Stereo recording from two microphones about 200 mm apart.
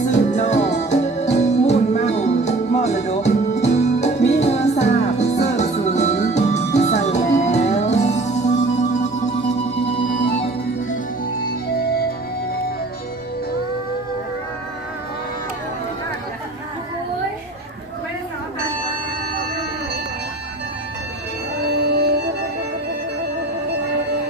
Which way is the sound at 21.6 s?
55° right (ahead or behind).